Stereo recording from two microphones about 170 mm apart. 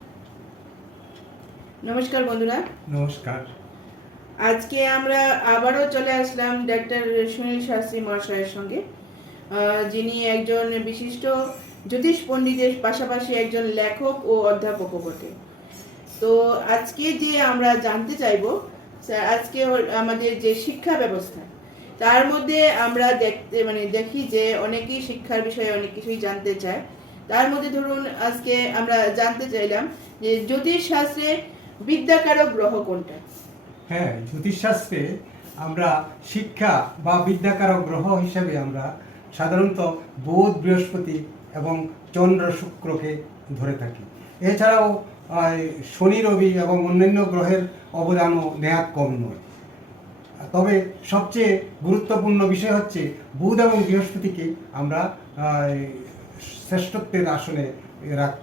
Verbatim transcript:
নমস্কার বন্ধুরা। নমস্কার। আজকে আমরা আবারও চলে আসলাম ডাক্তার সুনীল শাস্ত্রী মহাশয়ের সঙ্গে, যিনি একজন বিশিষ্ট জ্যোতিষ পণ্ডিতের পাশাপাশি একজন লেখক ও অধ্যাপকও বটে। তো আজকে যে আমরা জানতে চাইব, আজকে আমাদের যে শিক্ষা ব্যবস্থা তার মধ্যে আমরা দেখতে মানে দেখি যে অনেকেই শিক্ষার বিষয়ে অনেক কিছুই জানতে চায়। তার মধ্যে ধরুন আজকে আমরা জানতে চাইলাম যে জ্যোতিষ শাস্ত্রে বিদ্যাকারক গ্রহ কোনটা? হ্যাঁ, জ্যোতিষ শাস্ত্রে আমরা শিক্ষা বা বিদ্যাকারক গ্রহ হিসেবে আমরা সাধারণত বুধ, বৃহস্পতি এবং চন্দ্র, শুক্রকে ধরে থাকি। এছাড়াও শনি, রবি এবং অন্যান্য গ্রহের অবদানও নেহাত কম নয়। তবে সবচেয়ে গুরুত্বপূর্ণ বিষয় হচ্ছে বুধ এবং বৃহস্পতিকে আমরা শ্রেষ্ঠত্বের আসনে রাখতে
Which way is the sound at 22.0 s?
20° left (ahead or behind).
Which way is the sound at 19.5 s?
25° left (ahead or behind).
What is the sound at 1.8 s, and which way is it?
Speech, 20° left (ahead or behind).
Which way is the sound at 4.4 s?
25° left (ahead or behind).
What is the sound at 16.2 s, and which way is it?
Speech, 20° left (ahead or behind).